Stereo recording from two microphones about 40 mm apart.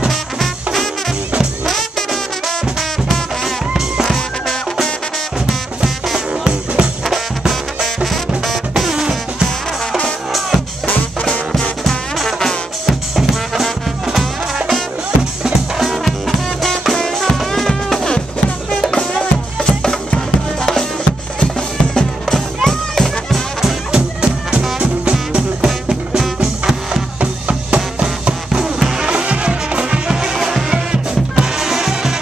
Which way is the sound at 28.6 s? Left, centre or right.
Centre.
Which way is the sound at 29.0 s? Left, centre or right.
Right.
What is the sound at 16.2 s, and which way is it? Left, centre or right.
Music, centre.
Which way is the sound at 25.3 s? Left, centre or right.
Centre.